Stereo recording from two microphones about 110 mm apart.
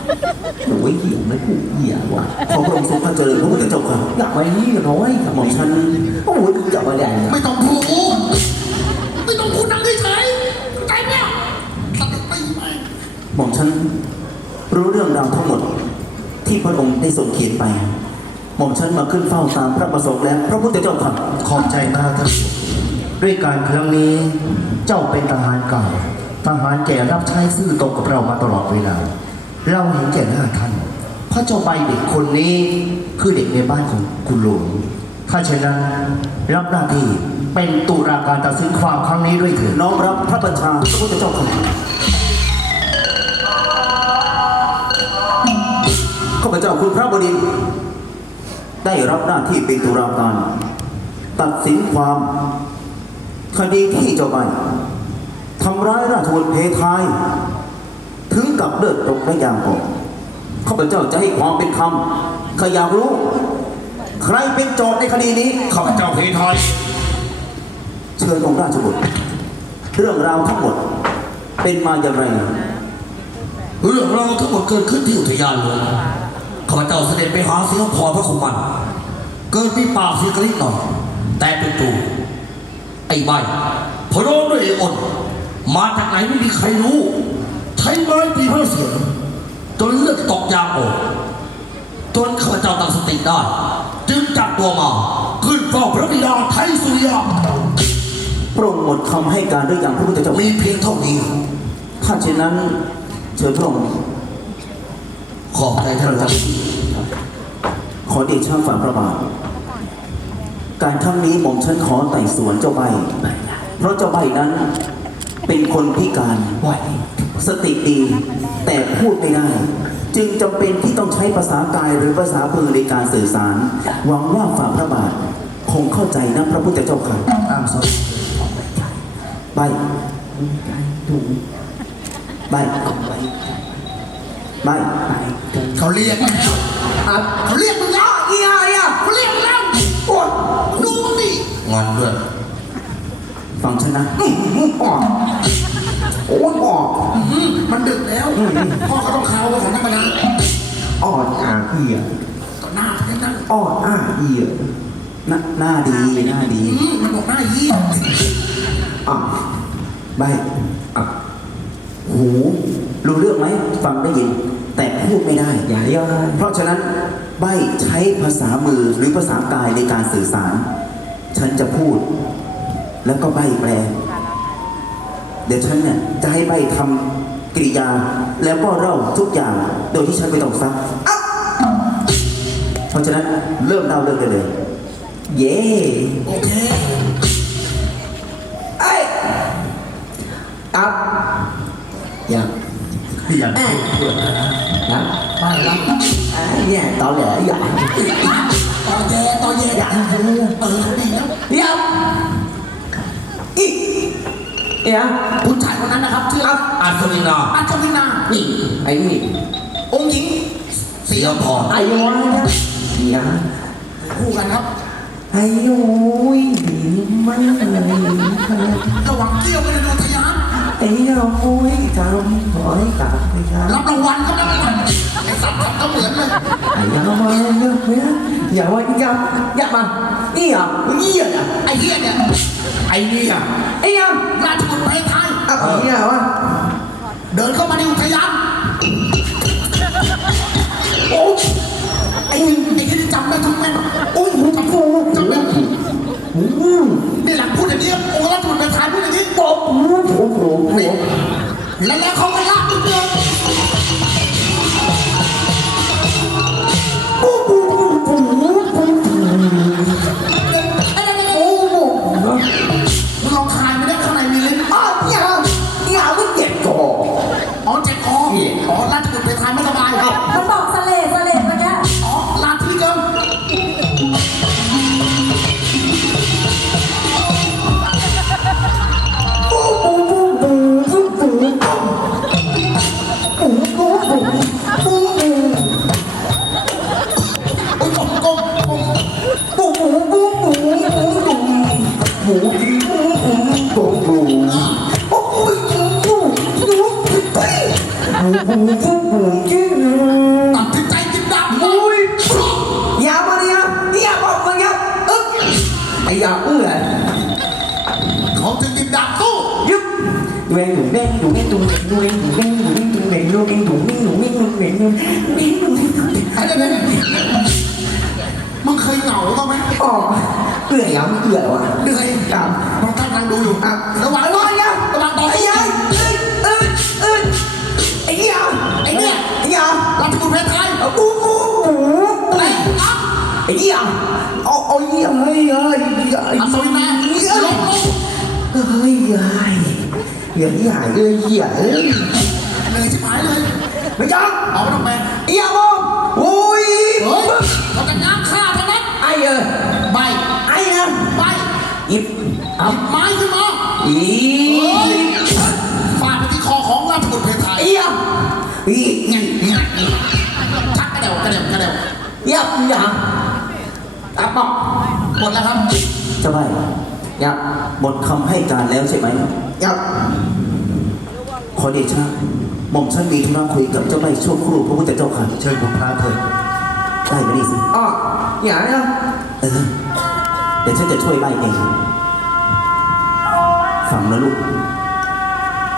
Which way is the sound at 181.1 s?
35° left (ahead or behind).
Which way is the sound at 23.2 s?
40° left (ahead or behind).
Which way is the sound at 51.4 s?
40° left (ahead or behind).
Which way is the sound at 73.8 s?
40° left (ahead or behind).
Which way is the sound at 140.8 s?
35° left (ahead or behind).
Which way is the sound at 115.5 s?
40° left (ahead or behind).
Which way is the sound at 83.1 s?
40° left (ahead or behind).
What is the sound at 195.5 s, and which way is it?
Speech, 40° left (ahead or behind).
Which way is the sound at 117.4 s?
40° left (ahead or behind).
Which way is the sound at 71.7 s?
40° left (ahead or behind).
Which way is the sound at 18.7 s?
40° left (ahead or behind).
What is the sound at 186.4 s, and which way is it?
Speech, 40° left (ahead or behind).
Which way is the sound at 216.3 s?
35° left (ahead or behind).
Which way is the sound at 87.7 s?
40° left (ahead or behind).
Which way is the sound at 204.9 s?
35° left (ahead or behind).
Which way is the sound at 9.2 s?
40° left (ahead or behind).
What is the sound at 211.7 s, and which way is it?
Speech, 40° left (ahead or behind).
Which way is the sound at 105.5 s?
40° left (ahead or behind).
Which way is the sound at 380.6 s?
40° left (ahead or behind).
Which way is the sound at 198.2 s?
40° left (ahead or behind).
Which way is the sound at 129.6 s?
35° left (ahead or behind).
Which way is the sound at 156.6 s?
40° left (ahead or behind).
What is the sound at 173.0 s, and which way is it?
A woman's voice, 40° left (ahead or behind).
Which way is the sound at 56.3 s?
40° left (ahead or behind).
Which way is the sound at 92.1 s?
40° left (ahead or behind).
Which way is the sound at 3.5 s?
40° left (ahead or behind).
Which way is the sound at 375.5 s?
40° left (ahead or behind).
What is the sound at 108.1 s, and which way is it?
A man's voice, 40° left (ahead or behind).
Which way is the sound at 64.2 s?
40° left (ahead or behind).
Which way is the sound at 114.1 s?
40° left (ahead or behind).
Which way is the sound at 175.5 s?
40° left (ahead or behind).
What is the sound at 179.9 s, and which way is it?
A woman's voice, 40° left (ahead or behind).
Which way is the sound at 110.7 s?
35° left (ahead or behind).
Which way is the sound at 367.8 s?
40° left (ahead or behind).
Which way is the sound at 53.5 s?
40° left (ahead or behind).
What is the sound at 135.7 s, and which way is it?
A man's voice, 35° left (ahead or behind).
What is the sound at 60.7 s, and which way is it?
A man's voice, 40° left (ahead or behind).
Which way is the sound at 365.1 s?
40° left (ahead or behind).